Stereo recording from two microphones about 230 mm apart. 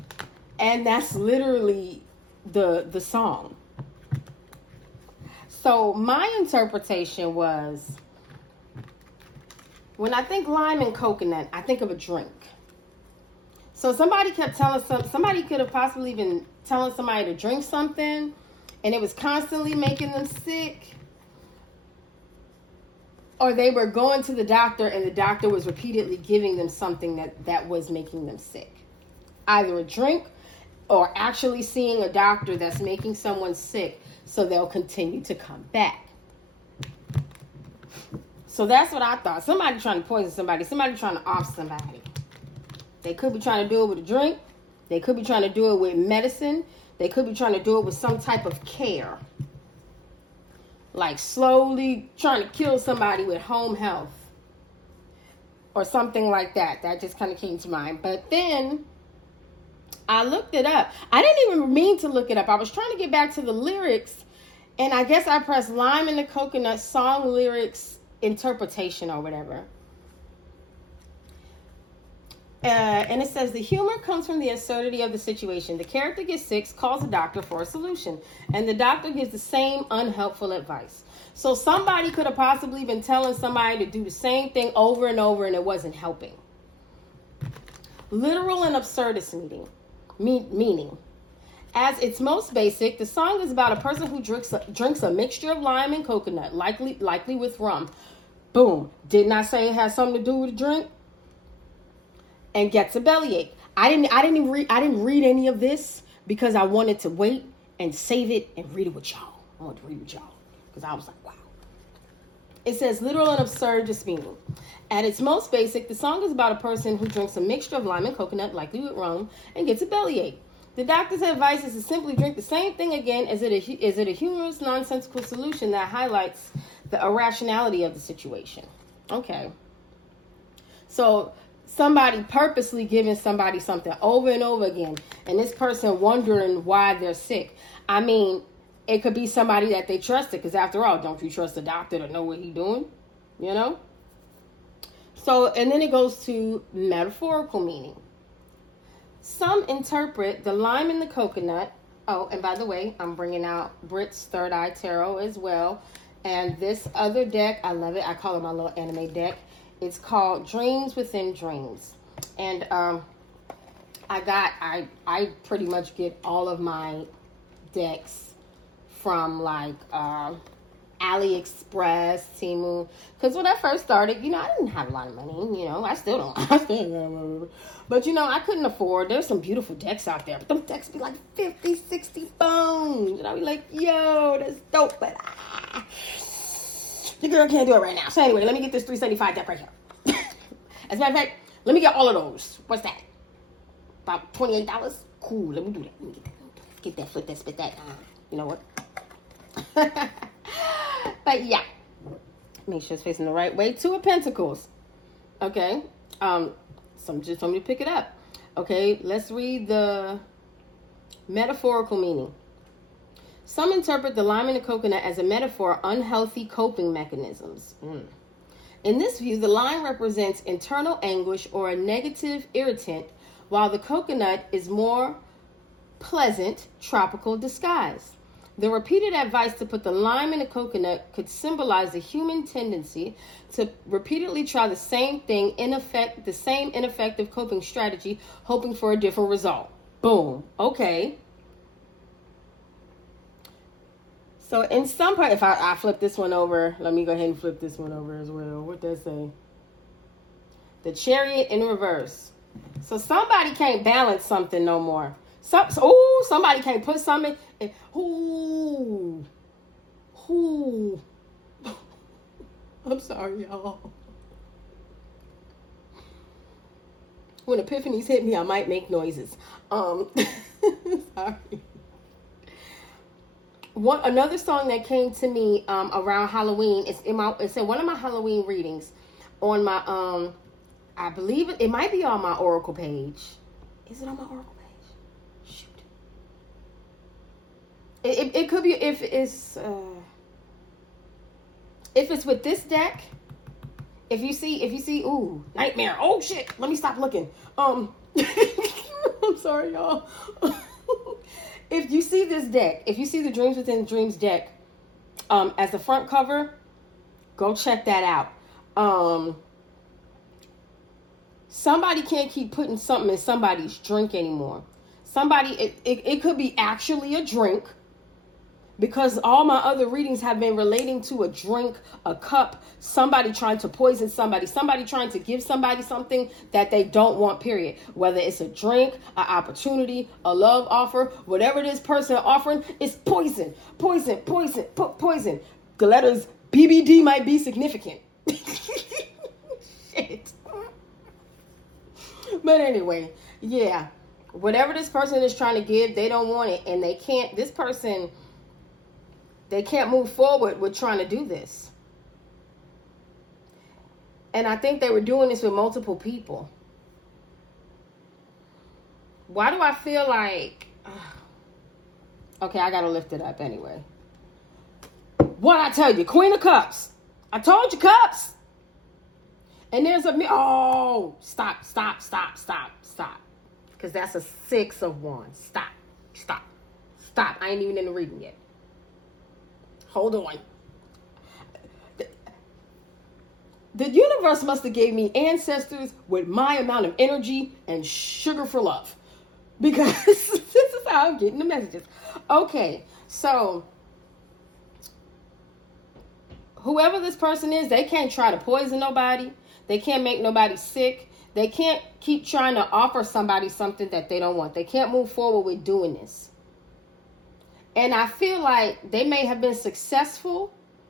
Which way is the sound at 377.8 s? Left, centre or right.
Centre.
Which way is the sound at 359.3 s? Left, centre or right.
Centre.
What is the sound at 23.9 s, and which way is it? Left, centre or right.
Speech, right.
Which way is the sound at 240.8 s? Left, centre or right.
Centre.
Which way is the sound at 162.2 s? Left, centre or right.
Centre.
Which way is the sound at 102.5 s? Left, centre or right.
Centre.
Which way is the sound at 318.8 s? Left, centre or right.
Centre.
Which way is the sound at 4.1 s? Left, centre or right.
Centre.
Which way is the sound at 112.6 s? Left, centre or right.
Centre.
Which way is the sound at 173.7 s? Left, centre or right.
Centre.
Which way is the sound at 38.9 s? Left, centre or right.
Centre.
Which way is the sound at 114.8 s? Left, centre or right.
Centre.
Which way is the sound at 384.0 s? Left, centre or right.
Centre.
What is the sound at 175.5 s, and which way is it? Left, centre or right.
Speech, centre.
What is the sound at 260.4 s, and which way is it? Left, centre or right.
A woman's voice, centre.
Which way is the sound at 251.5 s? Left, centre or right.
Centre.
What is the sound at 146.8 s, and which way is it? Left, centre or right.
Speech, centre.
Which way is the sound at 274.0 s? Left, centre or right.
Centre.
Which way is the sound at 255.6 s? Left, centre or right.
Centre.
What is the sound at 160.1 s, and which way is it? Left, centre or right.
Speech, centre.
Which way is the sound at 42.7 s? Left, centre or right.
Centre.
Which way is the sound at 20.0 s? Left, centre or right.
Centre.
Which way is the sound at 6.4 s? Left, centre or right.
Centre.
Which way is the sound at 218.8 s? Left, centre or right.
Centre.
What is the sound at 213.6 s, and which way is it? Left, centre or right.
Speech, centre.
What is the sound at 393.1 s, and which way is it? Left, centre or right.
Speech, centre.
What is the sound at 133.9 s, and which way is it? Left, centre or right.
A woman's voice, centre.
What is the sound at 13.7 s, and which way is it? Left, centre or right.
Speech, centre.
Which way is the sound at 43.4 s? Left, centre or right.
Centre.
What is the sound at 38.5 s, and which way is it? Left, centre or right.
A woman's voice, centre.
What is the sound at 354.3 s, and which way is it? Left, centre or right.
A woman's voice, centre.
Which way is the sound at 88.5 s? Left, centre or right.
Centre.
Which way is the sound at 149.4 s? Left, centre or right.
Centre.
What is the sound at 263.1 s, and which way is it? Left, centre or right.
A woman's voice, centre.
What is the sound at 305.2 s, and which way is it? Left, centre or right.
A woman's voice, centre.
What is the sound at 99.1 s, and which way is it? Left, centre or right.
A woman's voice, centre.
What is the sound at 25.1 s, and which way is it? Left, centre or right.
A woman's voice, centre.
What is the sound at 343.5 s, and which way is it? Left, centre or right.
A woman's voice, centre.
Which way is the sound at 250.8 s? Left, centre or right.
Centre.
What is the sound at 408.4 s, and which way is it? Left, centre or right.
Speech, centre.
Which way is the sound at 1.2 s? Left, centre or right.
Centre.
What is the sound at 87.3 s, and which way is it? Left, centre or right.
Typing, centre.